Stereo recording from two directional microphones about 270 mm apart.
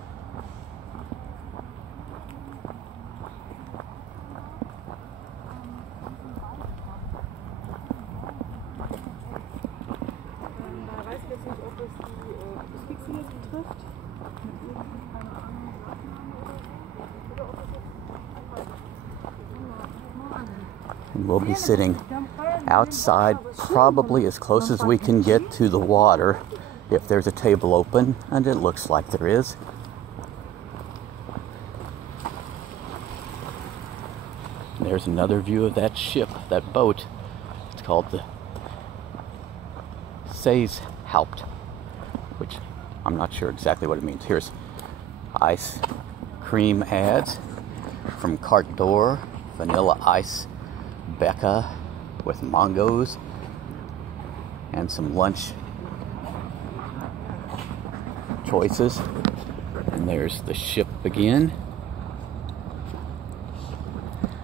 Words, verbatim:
And we'll be sitting outside, probably as close as we can get to the water, if there's a table open, and it looks like there is. And there's another view of that ship, that boat. It's called the Seeshaupt, which I'm not sure exactly what it means. Here's ice cream ads from Carte d'Or, vanilla ice Becca with mangoes, and some lunch choices. And there's the ship again.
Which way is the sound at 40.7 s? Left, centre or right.
Left.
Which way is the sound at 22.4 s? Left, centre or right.
Left.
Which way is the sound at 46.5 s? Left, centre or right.
Left.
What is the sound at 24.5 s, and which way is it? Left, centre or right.
Speech, left.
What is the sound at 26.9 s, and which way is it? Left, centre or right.
Speech, centre.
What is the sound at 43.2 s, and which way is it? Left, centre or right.
Speech, centre.